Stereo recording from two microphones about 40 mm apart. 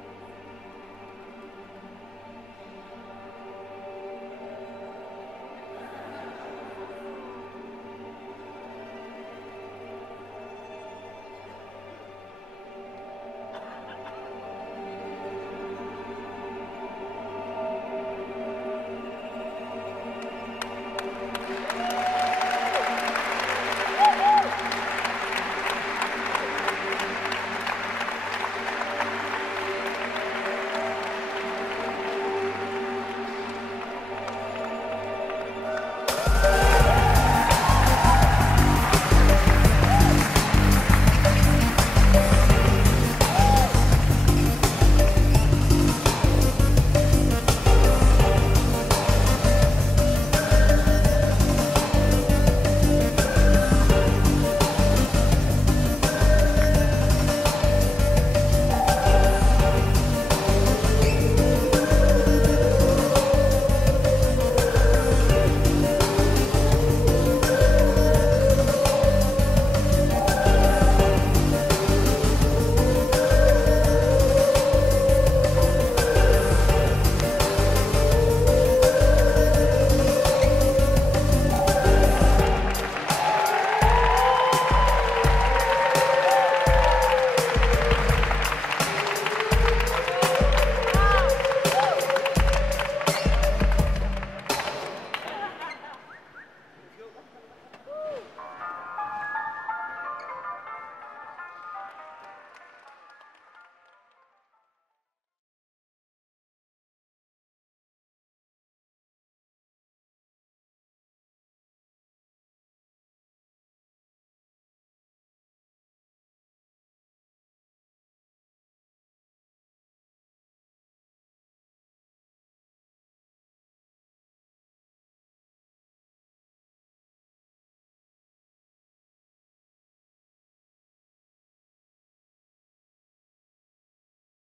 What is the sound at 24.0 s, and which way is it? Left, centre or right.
Applause, left.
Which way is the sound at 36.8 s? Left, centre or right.
Centre.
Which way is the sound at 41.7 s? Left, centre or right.
Centre.